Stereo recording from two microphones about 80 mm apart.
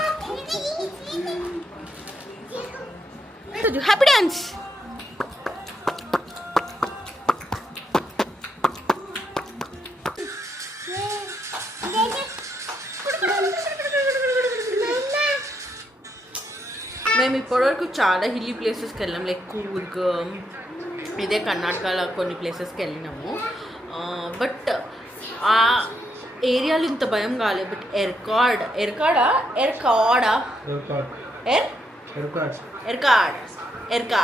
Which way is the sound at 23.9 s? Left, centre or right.
Centre.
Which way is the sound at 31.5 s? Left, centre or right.
Centre.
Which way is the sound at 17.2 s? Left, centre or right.
Centre.